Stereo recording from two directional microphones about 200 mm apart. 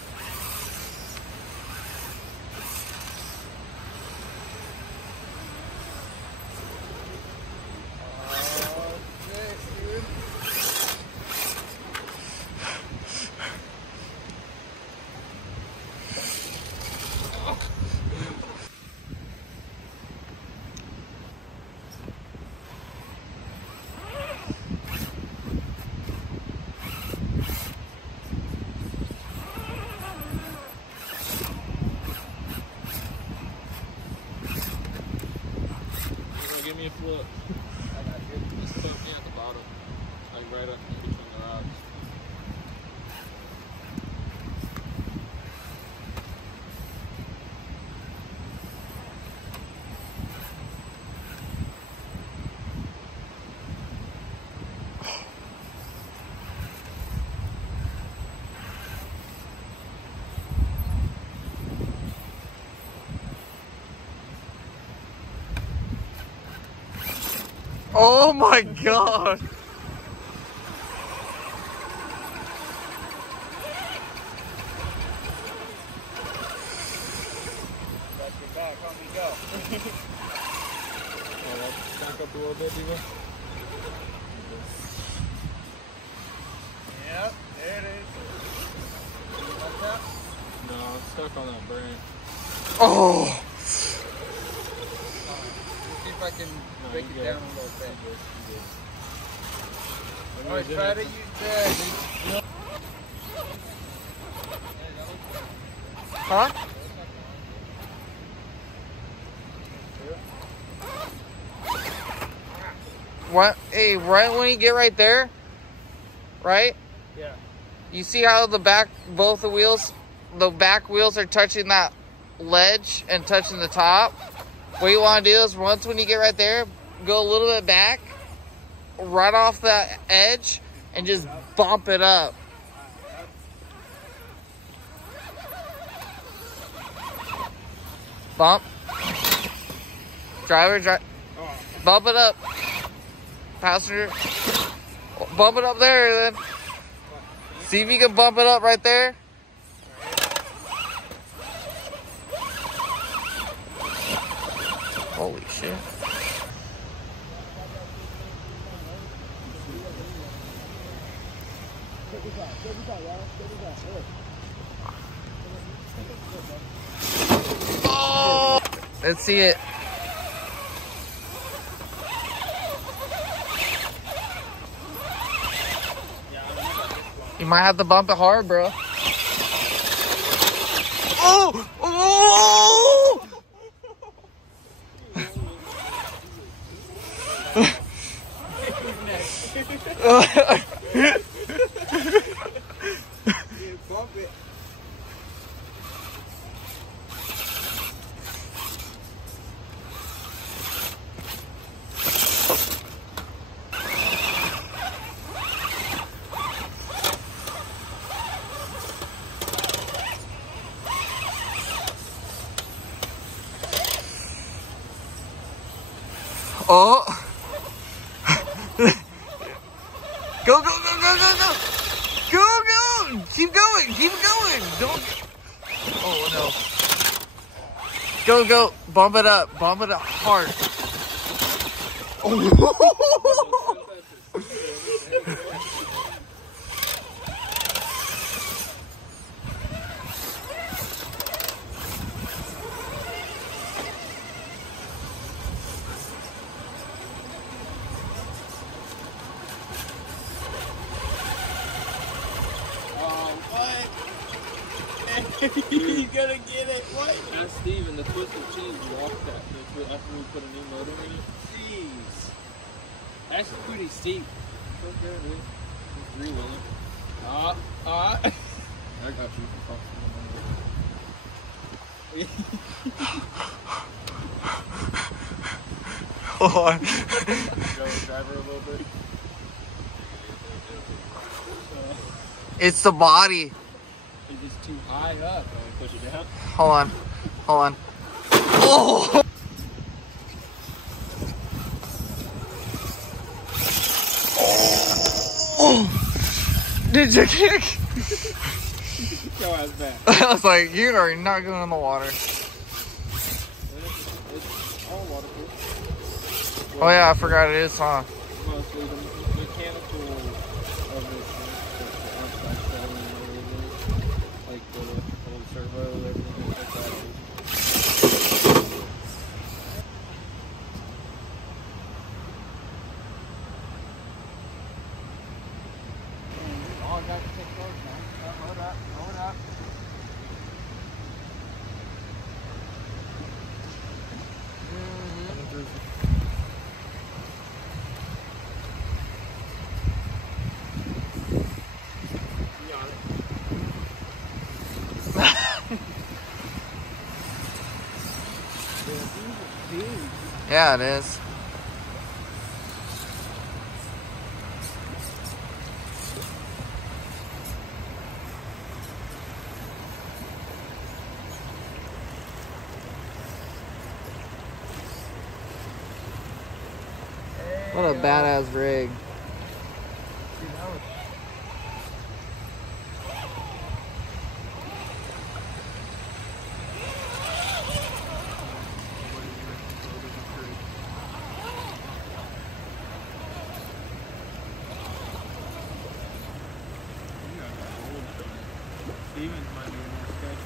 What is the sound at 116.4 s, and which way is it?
Speech, 10° right (ahead or behind).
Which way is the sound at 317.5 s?
35° right (ahead or behind).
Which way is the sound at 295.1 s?
15° right (ahead or behind).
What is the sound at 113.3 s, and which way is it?
Speech, 10° right (ahead or behind).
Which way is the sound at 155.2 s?
10° right (ahead or behind).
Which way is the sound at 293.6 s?
30° right (ahead or behind).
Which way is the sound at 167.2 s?
35° right (ahead or behind).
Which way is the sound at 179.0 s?
30° right (ahead or behind).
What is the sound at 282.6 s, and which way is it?
Speech, 5° right (ahead or behind).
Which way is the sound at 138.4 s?
10° right (ahead or behind).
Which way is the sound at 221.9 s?
30° right (ahead or behind).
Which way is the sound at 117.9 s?
5° right (ahead or behind).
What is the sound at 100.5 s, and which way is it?
Speech, 20° right (ahead or behind).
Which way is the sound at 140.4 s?
10° right (ahead or behind).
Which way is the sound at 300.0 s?
5° right (ahead or behind).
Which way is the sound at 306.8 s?
10° right (ahead or behind).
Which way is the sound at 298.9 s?
5° right (ahead or behind).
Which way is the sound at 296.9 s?
10° right (ahead or behind).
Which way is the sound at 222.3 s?
10° right (ahead or behind).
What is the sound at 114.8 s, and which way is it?
Speech, 10° right (ahead or behind).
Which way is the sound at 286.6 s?
5° right (ahead or behind).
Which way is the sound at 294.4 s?
15° right (ahead or behind).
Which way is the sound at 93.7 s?
5° right (ahead or behind).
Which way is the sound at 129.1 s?
5° right (ahead or behind).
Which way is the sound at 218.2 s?
15° right (ahead or behind).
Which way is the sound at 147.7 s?
10° right (ahead or behind).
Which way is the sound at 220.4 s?
15° right (ahead or behind).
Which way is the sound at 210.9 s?
35° right (ahead or behind).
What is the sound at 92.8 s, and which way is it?
Speech, 5° right (ahead or behind).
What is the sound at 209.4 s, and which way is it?
Jackhammer, 30° right (ahead or behind).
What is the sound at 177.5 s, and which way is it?
Speech, 10° right (ahead or behind).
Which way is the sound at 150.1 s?
10° right (ahead or behind).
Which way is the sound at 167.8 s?
5° right (ahead or behind).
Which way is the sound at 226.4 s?
30° right (ahead or behind).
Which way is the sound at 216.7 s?
15° right (ahead or behind).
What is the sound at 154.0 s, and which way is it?
Vehicle, 25° right (ahead or behind).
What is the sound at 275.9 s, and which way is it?
Speech, 5° right (ahead or behind).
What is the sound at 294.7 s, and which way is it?
Music, 35° right (ahead or behind).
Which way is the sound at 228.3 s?
10° right (ahead or behind).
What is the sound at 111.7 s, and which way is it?
Zipper, centre (ahead or behind).